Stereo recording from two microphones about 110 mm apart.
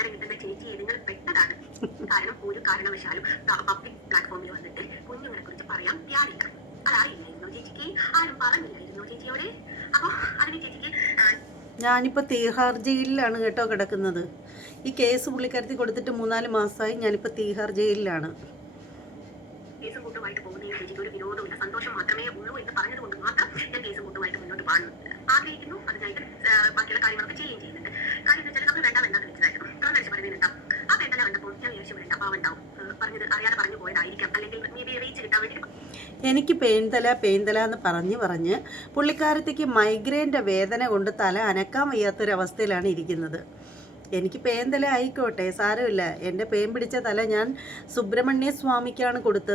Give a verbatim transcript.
കിട്ടുന്ന ചേച്ചി നിങ്ങൾ പെട്ടതാണ്. കാരണം ഒരു കാരണവശാലും പബ്ലിക് പ്ലാറ്റ്ഫോമിൽ വന്നിട്ട് കുഞ്ഞുങ്ങളെ കുറിച്ച് പറയാൻ ത്യാഗില്ല. അതറിയില്ലായിരുന്നോ ചേച്ചിക്ക്? ആരും പറഞ്ഞില്ലായിരുന്നോ ചേച്ചിയോട്? അപ്പൊ അതിന് ചേച്ചിക്ക് ഞാനിപ്പോൾ തീഹാർ ജയിലിലാണ് കേട്ടോ കിടക്കുന്നത്. ഈ കേസ് പുള്ളിക്കാരത്തി കൊടുത്തിട്ട് മൂന്നാല് മാസമായി. ഞാനിപ്പോൾ തീഹാർ ജയിലിലാണ്. കേസും കൂട്ടുമായിട്ട് പോകുന്നതിന് ചേച്ചിക്ക് ഒരു വിരോധമില്ല, സന്തോഷം മാത്രമേ ഉള്ളൂ എന്ന് പറഞ്ഞത് കൊണ്ട് മാത്രം ഞാൻ കേസും കൂട്ടുമായിട്ട് മുന്നോട്ട് പോകാൻ ആഗ്രഹിക്കുന്നു. അതിനായിട്ട് ബാക്കിയുള്ള കാര്യങ്ങളൊക്കെ ചെയ്യുകയും ചെയ്യുന്നുണ്ട്. കാര്യം എന്ന് വെച്ചാൽ നമ്മൾ വേണ്ട വേണ്ടാന്ന് വെച്ചതായിരുന്നു. നമ്മൾ മനസ്സിൽ പറയുന്നത് ഉണ്ടാവും. ആ വേണ്ടല്ല കണ്ടപ്പോൾ ഞാൻ വിചാരിച്ചു വേണ്ട പാവുണ്ടാവും, പറഞ്ഞത് അറിയാതെ പറഞ്ഞു പോയതായിരിക്കാം, അല്ലെങ്കിൽ റീച്ച് കിട്ടാൻ വേണ്ടി. എനിക്ക് പെയിൻതല പെയിൻതല എന്ന് പറഞ്ഞ് പറഞ്ഞ് പുള്ളിക്കാരത്തേക്ക് മൈഗ്രെയിൻ്റെ വേദന കൊണ്ട് തല അനക്കാൻ വയ്യാത്തൊരവസ്ഥയിലാണ് ഇരിക്കുന്നത്. എനിക്ക് പെയിൻതല ആയിക്കോട്ടെ, സാരമില്ല. എൻ്റെ പെയിൻ പിടിച്ച തല ഞാൻ സുബ്രഹ്മണ്യ സ്വാമിക്കാണ് കൊടുത്തത്.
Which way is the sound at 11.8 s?
15° left (ahead or behind).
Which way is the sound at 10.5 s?
30° left (ahead or behind).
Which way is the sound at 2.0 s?
30° left (ahead or behind).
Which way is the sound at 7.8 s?
30° left (ahead or behind).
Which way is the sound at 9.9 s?
30° left (ahead or behind).